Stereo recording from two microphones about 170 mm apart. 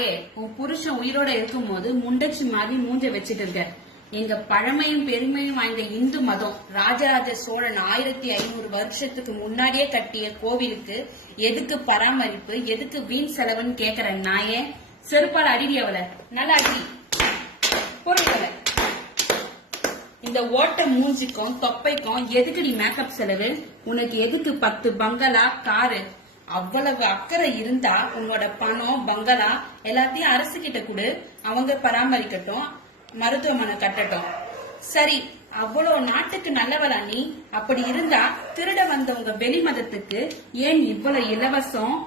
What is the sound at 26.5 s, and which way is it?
A woman's voice, 55° left (ahead or behind).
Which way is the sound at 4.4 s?
70° left (ahead or behind).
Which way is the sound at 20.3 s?
45° left (ahead or behind).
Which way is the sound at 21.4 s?
60° left (ahead or behind).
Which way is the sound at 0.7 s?
70° left (ahead or behind).